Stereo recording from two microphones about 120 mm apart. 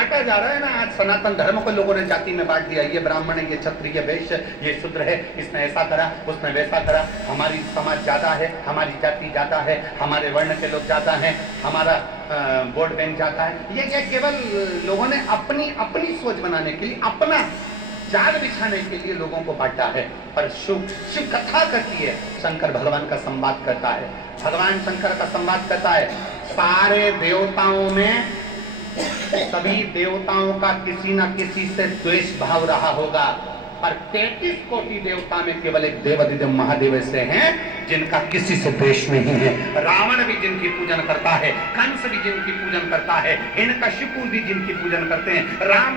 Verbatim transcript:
क्या जा रहा है ना, आज सनातन धर्म को लोगों ने जाति में बांट दिया, ये ब्राह्मण है, ये क्षत्रिय, ये वैश्य, ये शूद्र है, इसने ऐसा करा, उसने वैसा करा, हमारी समाज ज्यादा है, हमारी जाति ज्यादा है, हमारे वर्ण के लोग ज्यादा हैं, हमारा वोट बैंक ज्यादा है। ये क्या केवल लोगों ने अपनी अपनी सोच बनाने के लिए, अपना जाल बिछाने के लिए लोगों को बांटा है। पर शिव शिव कथा करती है, शंकर भगवान का संवाद करता है, भगवान शंकर का संवाद करता है। सारे देवताओं में, सभी देवताओं का किसी न किसी से द्वेष भाव रहा होगा, पर तैंतीस कोटि देवता में केवल एक देवाधिदेव महादेव ऐसे हैं जिनका किसी से द्वेष नहीं है। रावण भी जिनकी पूजन करता है, कंस भी जिनकी पूजन करता है, हिरण्यकशिपु भी जिनकी पूजन करते हैं, राम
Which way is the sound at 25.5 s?
35° left (ahead or behind).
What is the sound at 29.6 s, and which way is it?
Speech, 35° left (ahead or behind).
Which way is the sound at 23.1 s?
30° left (ahead or behind).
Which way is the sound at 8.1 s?
30° left (ahead or behind).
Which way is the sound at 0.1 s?
35° left (ahead or behind).